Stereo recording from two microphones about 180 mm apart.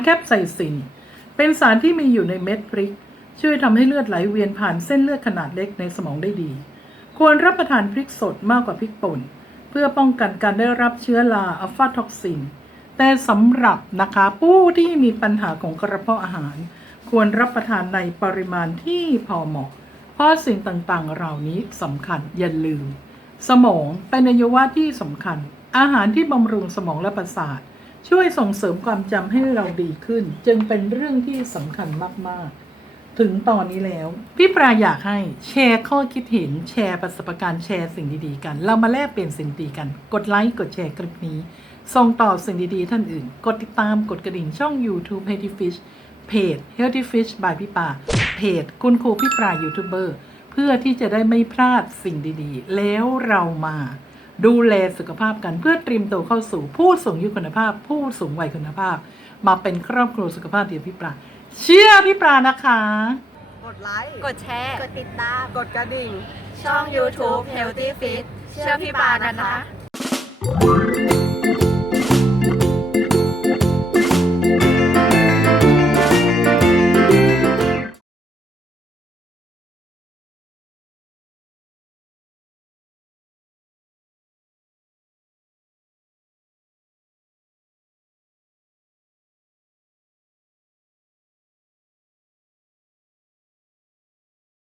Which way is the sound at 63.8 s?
20° left (ahead or behind).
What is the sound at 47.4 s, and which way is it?
Speech, 5° left (ahead or behind).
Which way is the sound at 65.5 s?
20° left (ahead or behind).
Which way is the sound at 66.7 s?
10° right (ahead or behind).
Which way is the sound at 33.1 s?
20° right (ahead or behind).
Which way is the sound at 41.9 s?
Centre (ahead or behind).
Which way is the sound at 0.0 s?
5° left (ahead or behind).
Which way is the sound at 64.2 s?
Centre (ahead or behind).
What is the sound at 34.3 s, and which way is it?
A woman's voice, 5° left (ahead or behind).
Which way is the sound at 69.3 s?
Centre (ahead or behind).